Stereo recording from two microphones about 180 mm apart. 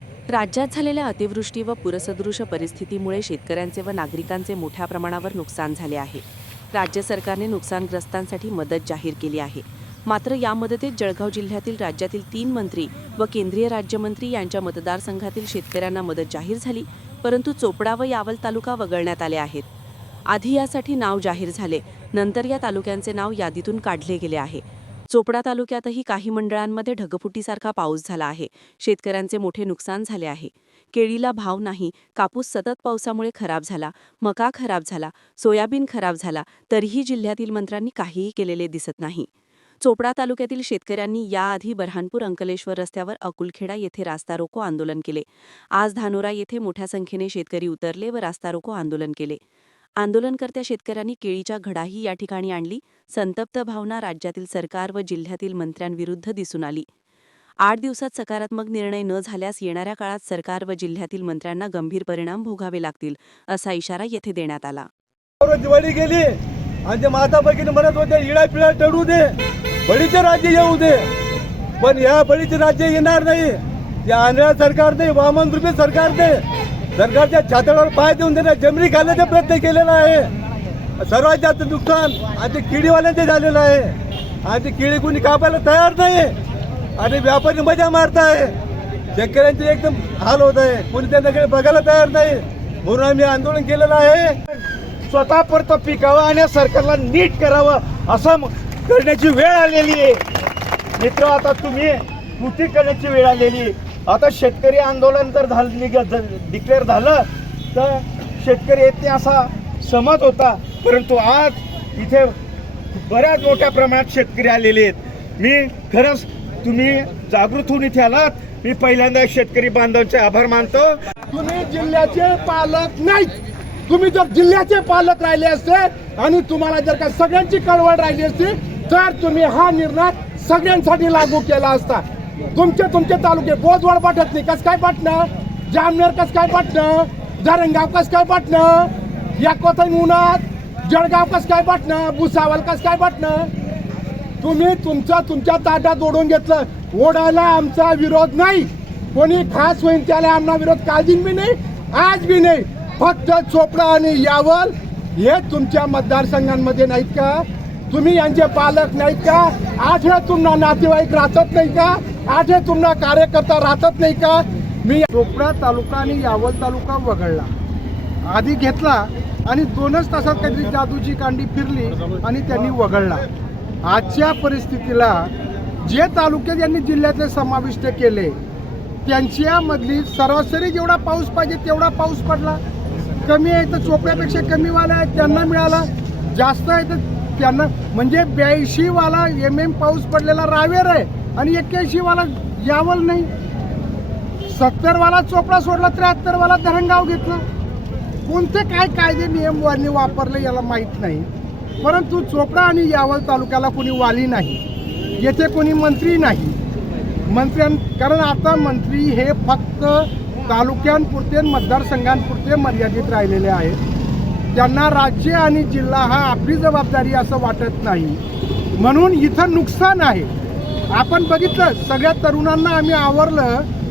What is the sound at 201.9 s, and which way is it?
Speech, 5° left (ahead or behind).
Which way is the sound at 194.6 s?
5° left (ahead or behind).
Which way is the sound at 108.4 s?
15° left (ahead or behind).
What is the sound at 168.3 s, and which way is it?
A man's voice, centre (ahead or behind).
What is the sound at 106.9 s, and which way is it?
Speech, 5° left (ahead or behind).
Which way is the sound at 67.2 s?
5° left (ahead or behind).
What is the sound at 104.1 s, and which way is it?
Speech, 5° left (ahead or behind).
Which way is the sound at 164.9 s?
5° left (ahead or behind).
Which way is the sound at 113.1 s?
65° left (ahead or behind).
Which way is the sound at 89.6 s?
5° left (ahead or behind).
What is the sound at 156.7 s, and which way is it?
A man's voice, centre (ahead or behind).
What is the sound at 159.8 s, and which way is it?
A man's voice, centre (ahead or behind).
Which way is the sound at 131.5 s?
5° right (ahead or behind).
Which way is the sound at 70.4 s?
5° left (ahead or behind).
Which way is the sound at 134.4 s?
5° right (ahead or behind).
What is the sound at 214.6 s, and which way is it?
Speech, 5° left (ahead or behind).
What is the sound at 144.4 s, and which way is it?
Speech, 5° right (ahead or behind).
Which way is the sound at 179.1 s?
5° left (ahead or behind).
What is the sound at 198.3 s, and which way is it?
Speech, 5° left (ahead or behind).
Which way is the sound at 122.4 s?
Centre (ahead or behind).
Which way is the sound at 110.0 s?
55° left (ahead or behind).